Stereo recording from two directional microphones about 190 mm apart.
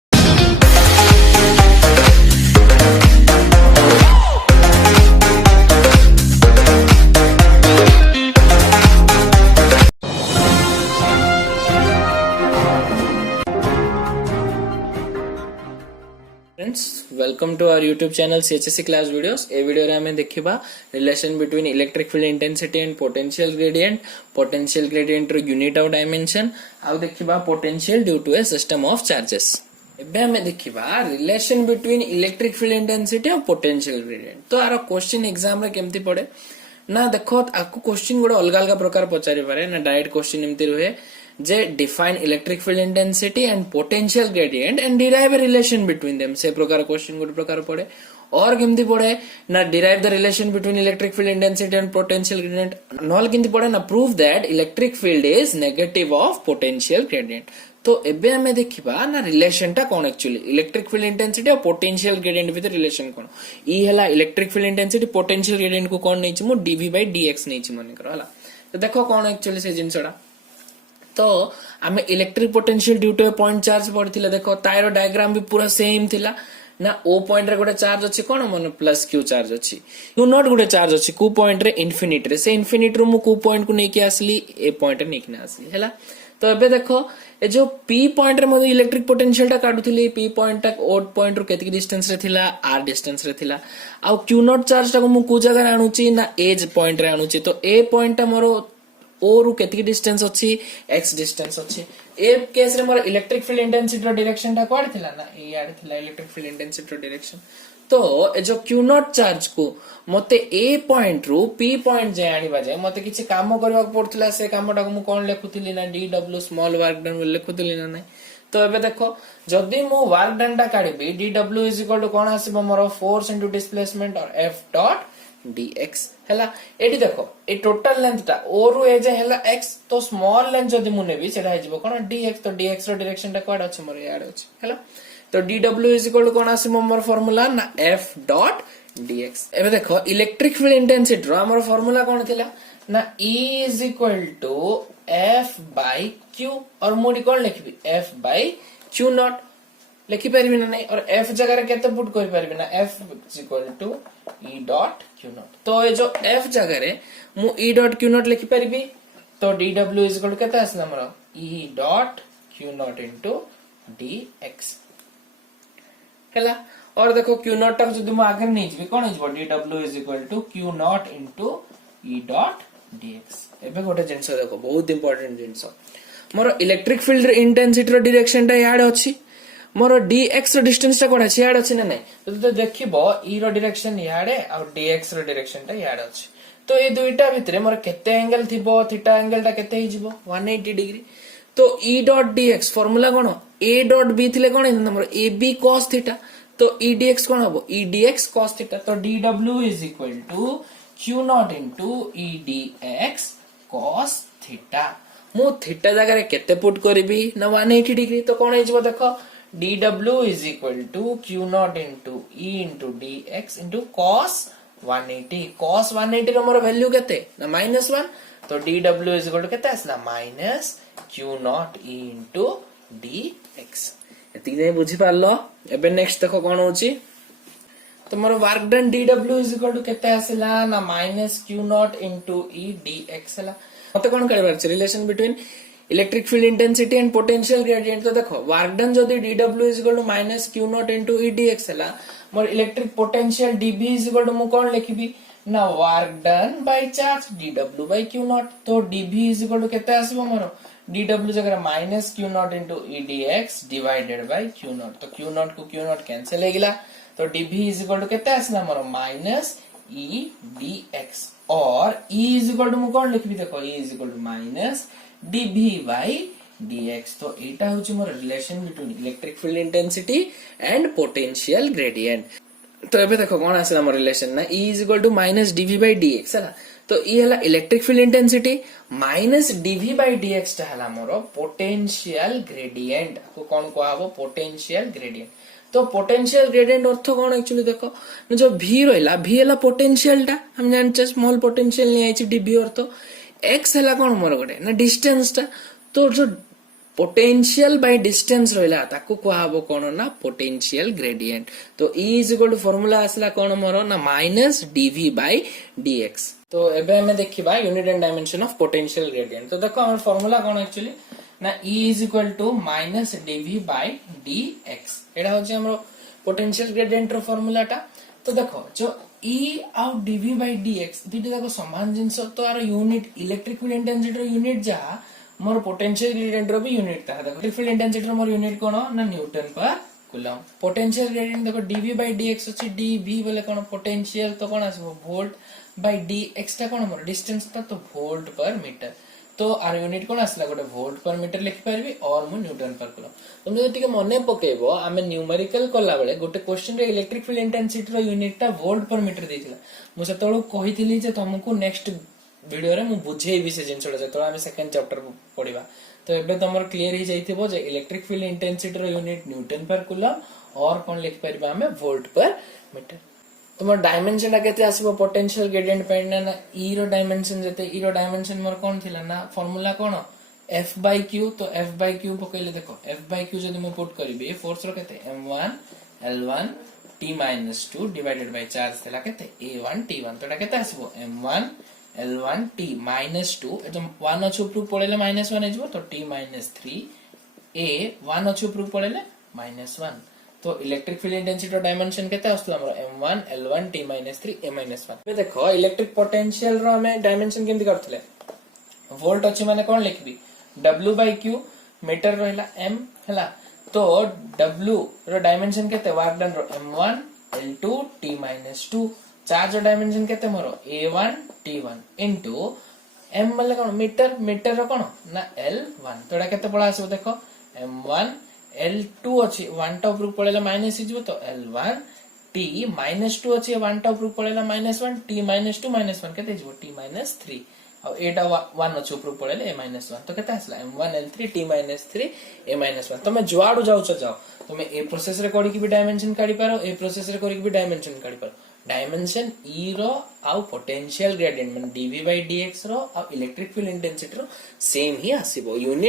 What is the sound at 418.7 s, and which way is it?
Speech, 30° right (ahead or behind).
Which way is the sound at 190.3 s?
50° right (ahead or behind).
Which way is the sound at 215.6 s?
35° right (ahead or behind).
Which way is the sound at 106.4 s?
50° right (ahead or behind).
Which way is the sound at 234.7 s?
50° right (ahead or behind).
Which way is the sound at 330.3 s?
40° right (ahead or behind).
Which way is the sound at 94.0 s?
45° right (ahead or behind).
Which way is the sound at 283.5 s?
45° right (ahead or behind).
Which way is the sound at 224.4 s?
50° right (ahead or behind).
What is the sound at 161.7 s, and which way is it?
Speech, 45° right (ahead or behind).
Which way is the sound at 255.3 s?
35° right (ahead or behind).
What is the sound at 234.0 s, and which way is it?
Speech, 50° right (ahead or behind).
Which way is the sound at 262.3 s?
35° right (ahead or behind).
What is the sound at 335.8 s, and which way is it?
Speech, 40° right (ahead or behind).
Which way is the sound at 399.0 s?
30° right (ahead or behind).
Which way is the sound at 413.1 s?
35° right (ahead or behind).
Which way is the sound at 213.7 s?
35° right (ahead or behind).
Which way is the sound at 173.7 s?
45° right (ahead or behind).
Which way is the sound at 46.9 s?
50° right (ahead or behind).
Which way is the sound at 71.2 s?
50° right (ahead or behind).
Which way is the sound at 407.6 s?
30° right (ahead or behind).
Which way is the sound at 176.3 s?
50° right (ahead or behind).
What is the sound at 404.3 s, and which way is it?
Speech, 30° right (ahead or behind).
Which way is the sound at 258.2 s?
35° right (ahead or behind).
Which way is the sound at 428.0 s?
30° right (ahead or behind).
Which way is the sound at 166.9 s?
55° right (ahead or behind).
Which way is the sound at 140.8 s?
50° right (ahead or behind).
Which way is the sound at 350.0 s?
40° right (ahead or behind).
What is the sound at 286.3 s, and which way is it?
Speech, 50° right (ahead or behind).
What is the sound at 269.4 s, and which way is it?
Speech, 50° right (ahead or behind).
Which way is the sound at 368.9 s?
40° right (ahead or behind).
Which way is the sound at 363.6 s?
45° right (ahead or behind).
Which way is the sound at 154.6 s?
40° right (ahead or behind).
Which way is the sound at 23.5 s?
55° right (ahead or behind).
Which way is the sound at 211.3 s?
35° right (ahead or behind).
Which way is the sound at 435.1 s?
40° right (ahead or behind).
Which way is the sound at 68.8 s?
50° right (ahead or behind).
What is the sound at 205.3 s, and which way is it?
Speech, 50° right (ahead or behind).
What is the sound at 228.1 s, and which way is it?
Speech, 50° right (ahead or behind).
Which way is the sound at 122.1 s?
40° right (ahead or behind).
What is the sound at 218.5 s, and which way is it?
Speech, 40° right (ahead or behind).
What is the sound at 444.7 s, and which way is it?
Speech, 45° right (ahead or behind).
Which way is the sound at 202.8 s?
40° right (ahead or behind).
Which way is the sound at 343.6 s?
45° right (ahead or behind).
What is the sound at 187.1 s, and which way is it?
Speech, 35° right (ahead or behind).